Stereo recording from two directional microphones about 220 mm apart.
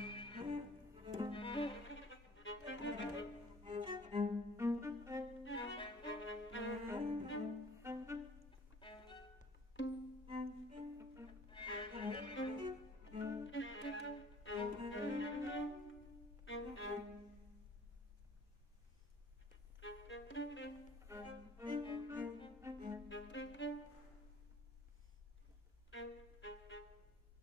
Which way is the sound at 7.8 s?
15° right (ahead or behind).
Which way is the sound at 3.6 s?
25° right (ahead or behind).